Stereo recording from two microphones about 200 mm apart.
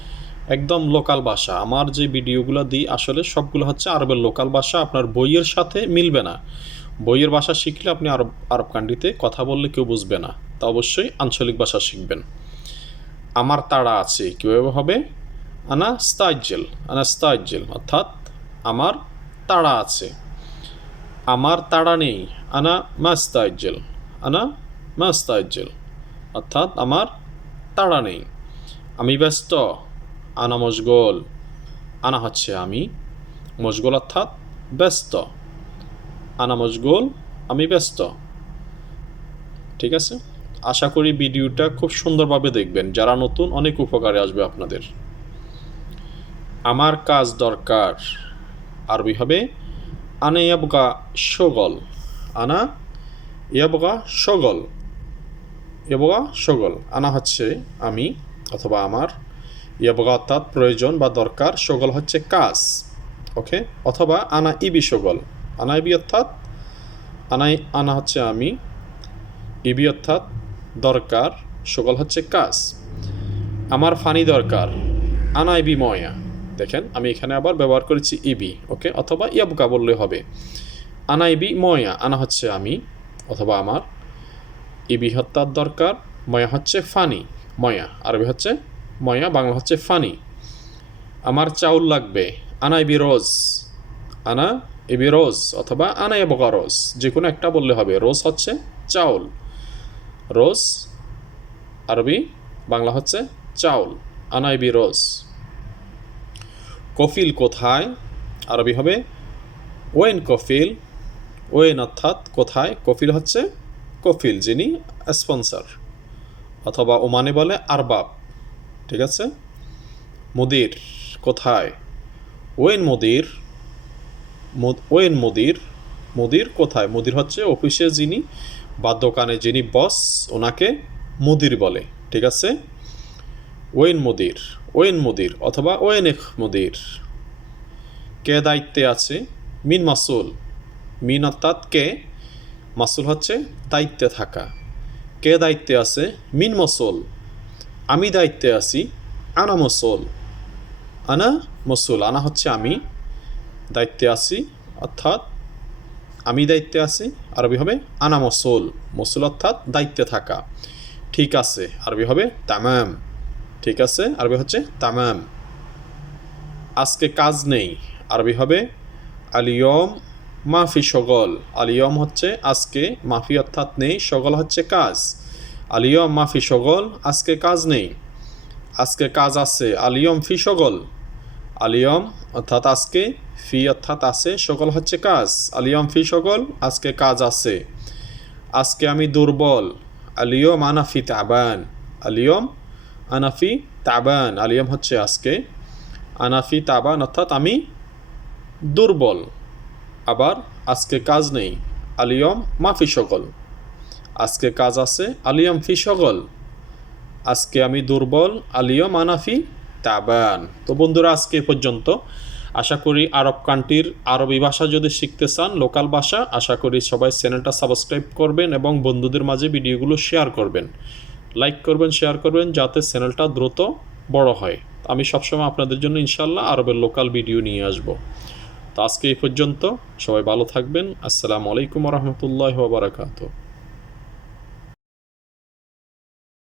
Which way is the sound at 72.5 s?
55° left (ahead or behind).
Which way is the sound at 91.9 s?
5° left (ahead or behind).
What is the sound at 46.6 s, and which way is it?
Speech, 5° left (ahead or behind).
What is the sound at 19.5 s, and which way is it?
Speech, 5° left (ahead or behind).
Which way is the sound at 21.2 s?
5° left (ahead or behind).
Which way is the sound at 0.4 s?
5° left (ahead or behind).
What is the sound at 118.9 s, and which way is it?
Speech, 5° left (ahead or behind).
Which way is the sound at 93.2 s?
30° left (ahead or behind).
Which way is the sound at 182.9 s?
5° left (ahead or behind).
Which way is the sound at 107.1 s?
10° left (ahead or behind).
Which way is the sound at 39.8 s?
5° left (ahead or behind).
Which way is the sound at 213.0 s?
10° left (ahead or behind).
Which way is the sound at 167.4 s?
5° left (ahead or behind).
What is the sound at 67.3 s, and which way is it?
A man's voice, 5° left (ahead or behind).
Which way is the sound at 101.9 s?
5° left (ahead or behind).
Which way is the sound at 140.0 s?
5° left (ahead or behind).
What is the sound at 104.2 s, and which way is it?
Speech, 5° left (ahead or behind).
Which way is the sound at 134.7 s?
5° left (ahead or behind).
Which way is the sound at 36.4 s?
5° left (ahead or behind).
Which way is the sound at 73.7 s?
5° left (ahead or behind).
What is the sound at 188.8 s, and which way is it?
Speech, 10° left (ahead or behind).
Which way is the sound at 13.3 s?
5° left (ahead or behind).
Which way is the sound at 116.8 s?
5° left (ahead or behind).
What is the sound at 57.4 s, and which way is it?
A man's voice, 5° left (ahead or behind).